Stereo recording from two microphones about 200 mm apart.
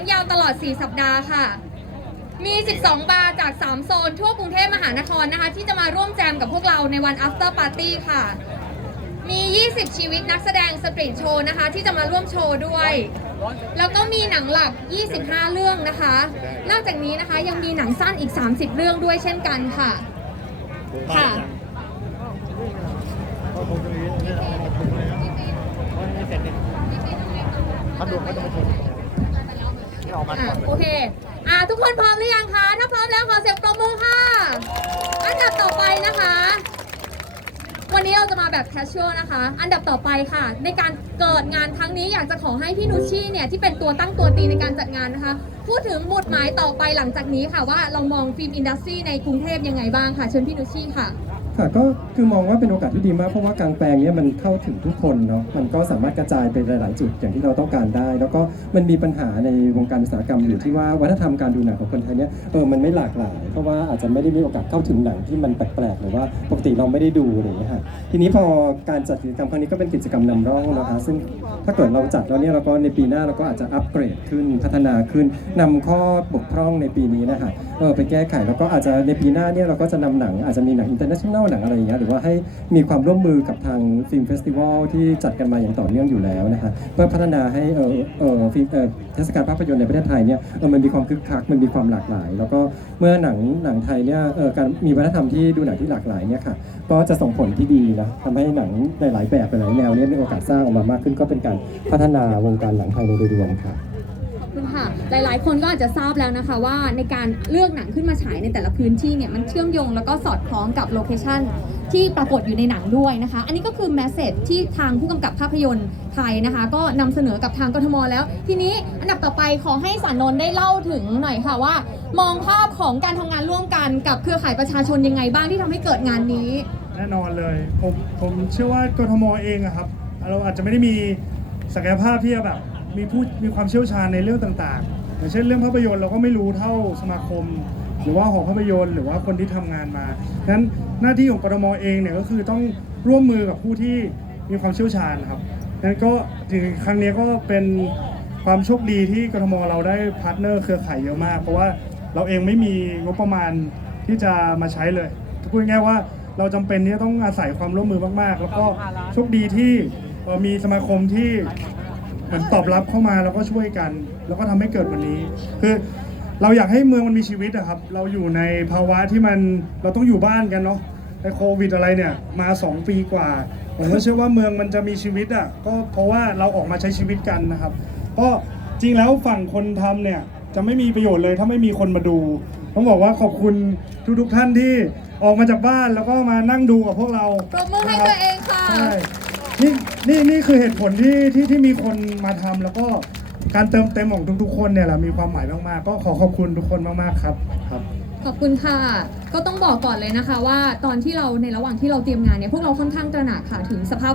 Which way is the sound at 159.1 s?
45° right (ahead or behind).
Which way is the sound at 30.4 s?
50° right (ahead or behind).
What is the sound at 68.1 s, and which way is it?
A man's voice, 40° right (ahead or behind).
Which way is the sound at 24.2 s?
40° right (ahead or behind).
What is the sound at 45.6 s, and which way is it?
Speech, 50° right (ahead or behind).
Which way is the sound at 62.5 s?
45° right (ahead or behind).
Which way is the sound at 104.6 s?
55° right (ahead or behind).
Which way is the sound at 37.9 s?
55° right (ahead or behind).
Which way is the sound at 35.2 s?
50° right (ahead or behind).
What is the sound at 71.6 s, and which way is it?
A man's voice, 50° right (ahead or behind).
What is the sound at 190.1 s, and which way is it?
A woman's voice, 45° right (ahead or behind).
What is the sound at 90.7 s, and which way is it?
A woman's voice, 50° right (ahead or behind).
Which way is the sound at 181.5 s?
35° right (ahead or behind).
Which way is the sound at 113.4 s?
35° right (ahead or behind).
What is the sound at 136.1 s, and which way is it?
A man's voice, 50° right (ahead or behind).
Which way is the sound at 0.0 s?
50° right (ahead or behind).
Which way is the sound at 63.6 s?
25° right (ahead or behind).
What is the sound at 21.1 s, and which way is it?
Speech, 35° right (ahead or behind).